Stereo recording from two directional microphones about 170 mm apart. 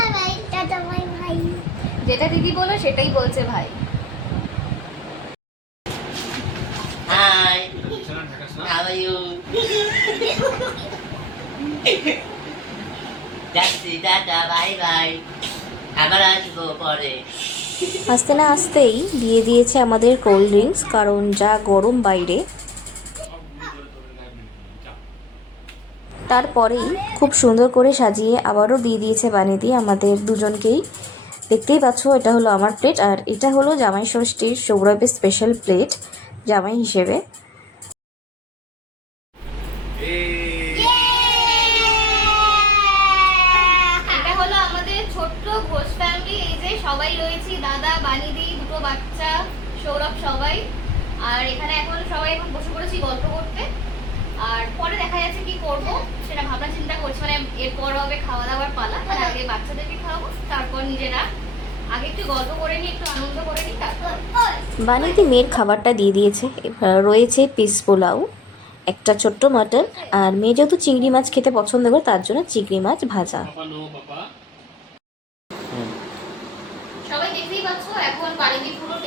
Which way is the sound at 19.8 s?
25° left (ahead or behind).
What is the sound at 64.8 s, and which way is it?
A woman's voice, 25° left (ahead or behind).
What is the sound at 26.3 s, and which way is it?
A woman's voice, 20° left (ahead or behind).